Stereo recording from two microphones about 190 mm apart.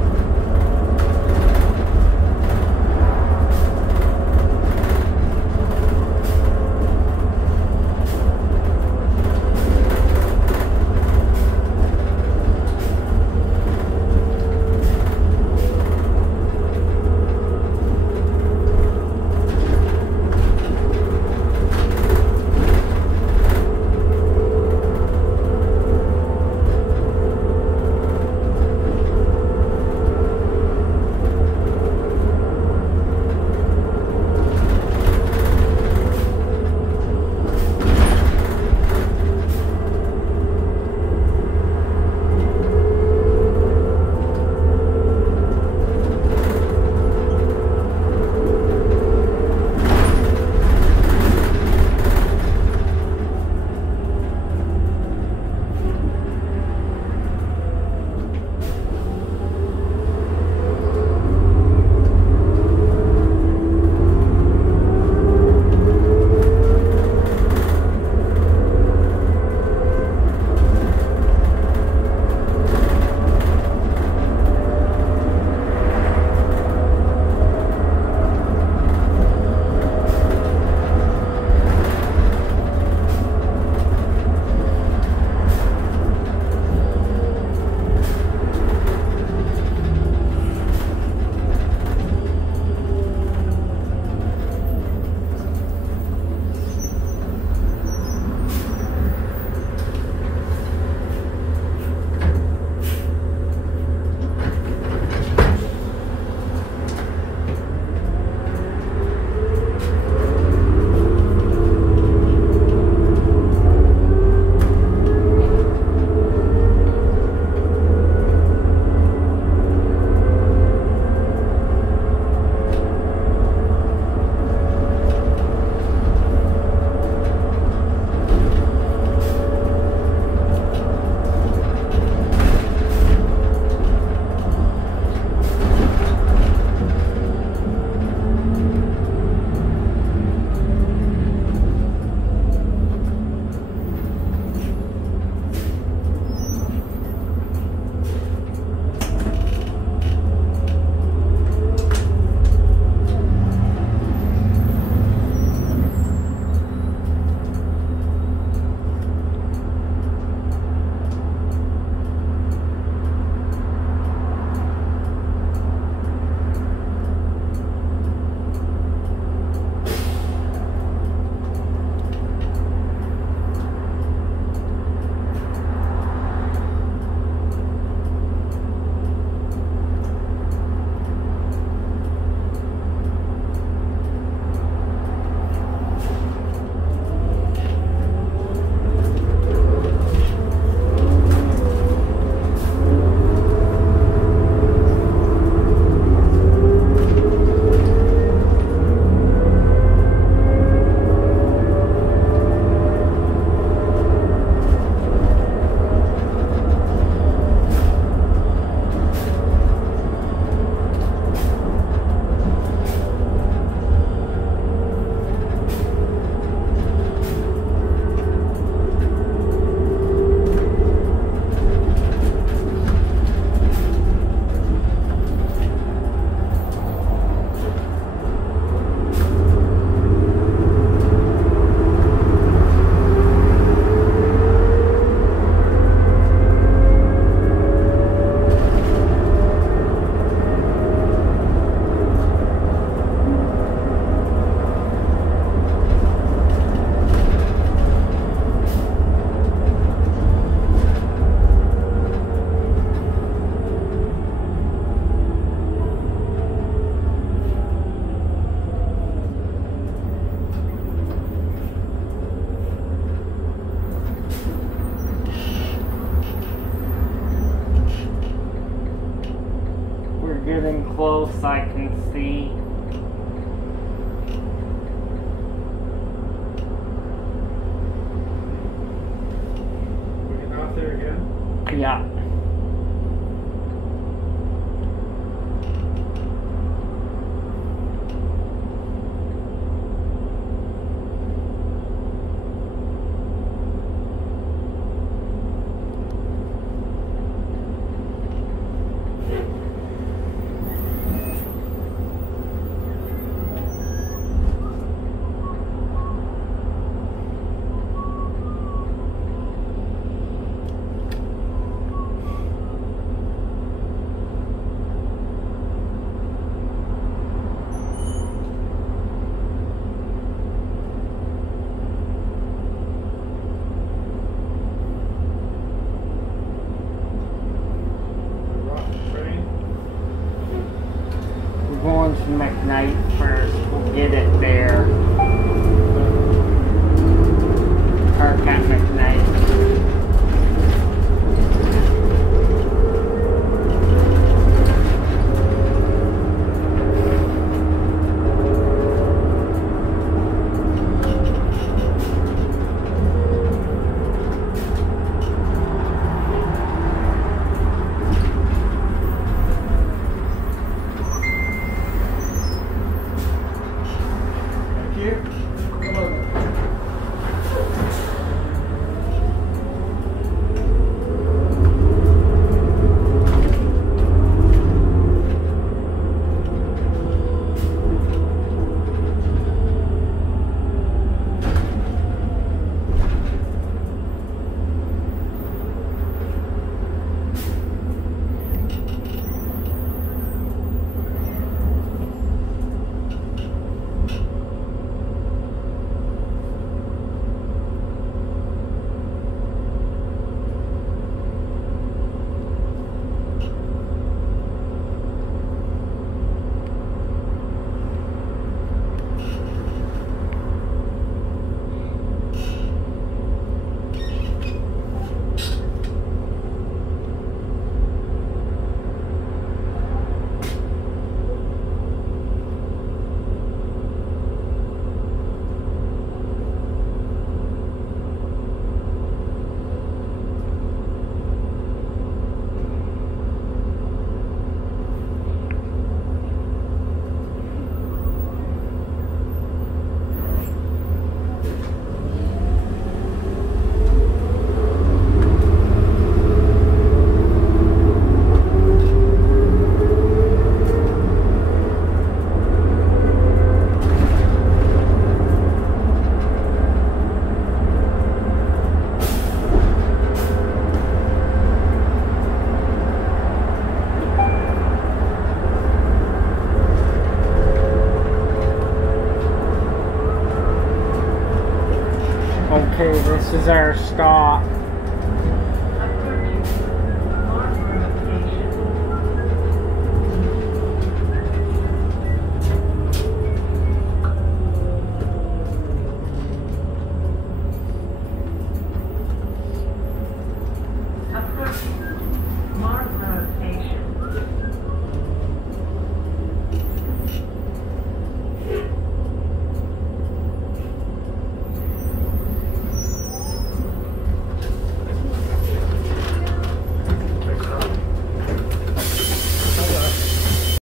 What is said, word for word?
getting close, I can see Yeah. Going to McKnight first. We'll get it there. Park at McKnight. Okay, this is our stop.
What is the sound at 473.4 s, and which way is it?
Speech, 25° left (ahead or behind).